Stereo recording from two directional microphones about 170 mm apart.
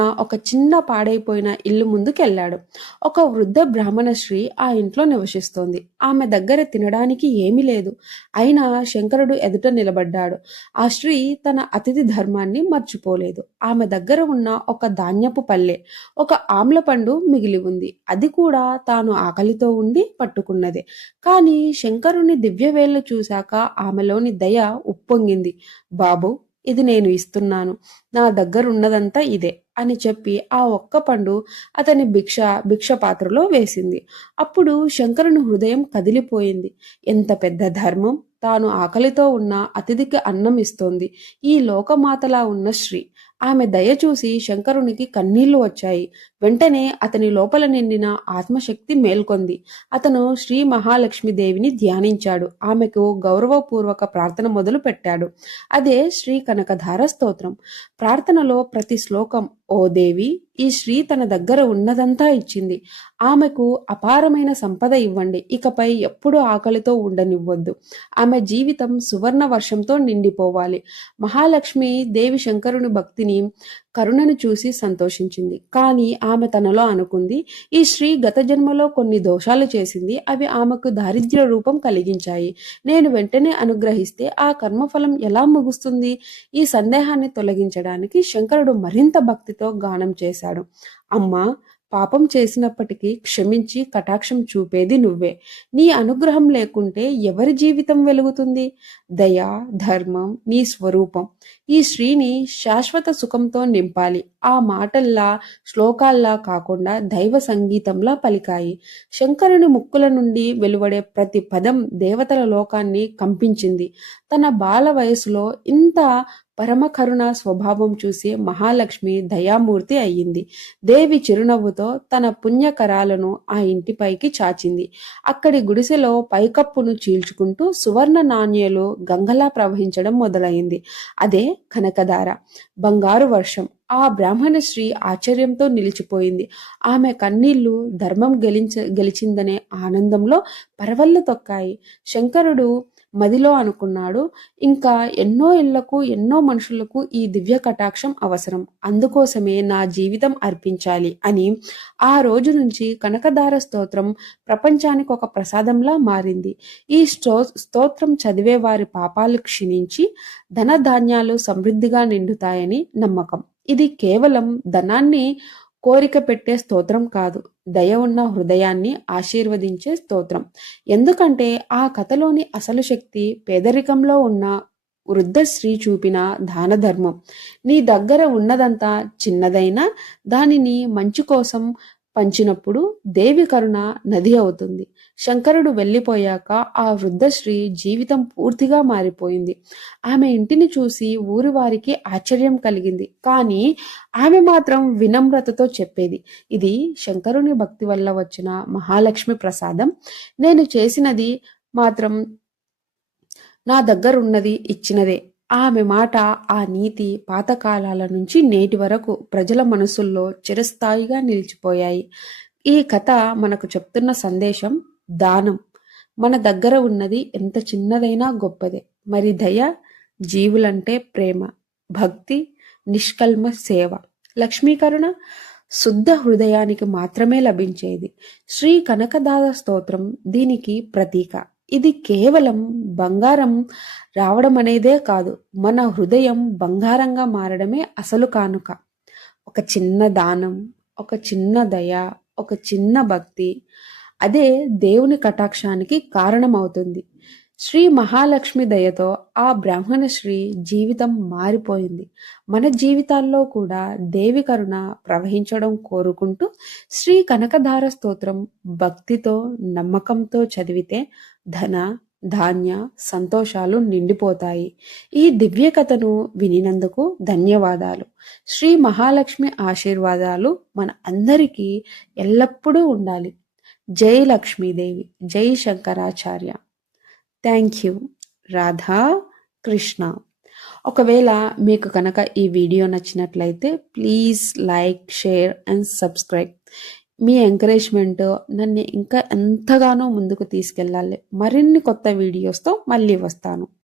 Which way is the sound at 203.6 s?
35° right (ahead or behind).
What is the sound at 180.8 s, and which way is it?
Speech, 35° right (ahead or behind).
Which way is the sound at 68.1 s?
35° right (ahead or behind).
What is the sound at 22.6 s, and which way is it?
A woman's voice, 35° right (ahead or behind).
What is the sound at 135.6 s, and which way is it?
Speech, 35° right (ahead or behind).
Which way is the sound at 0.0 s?
35° right (ahead or behind).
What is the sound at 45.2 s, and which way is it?
Speech, 35° right (ahead or behind).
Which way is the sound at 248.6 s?
35° right (ahead or behind).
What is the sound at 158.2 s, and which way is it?
Speech, 35° right (ahead or behind).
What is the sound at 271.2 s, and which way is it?
A woman's voice, 35° right (ahead or behind).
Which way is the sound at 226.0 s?
35° right (ahead or behind).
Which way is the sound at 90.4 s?
35° right (ahead or behind).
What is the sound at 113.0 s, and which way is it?
Speech, 35° right (ahead or behind).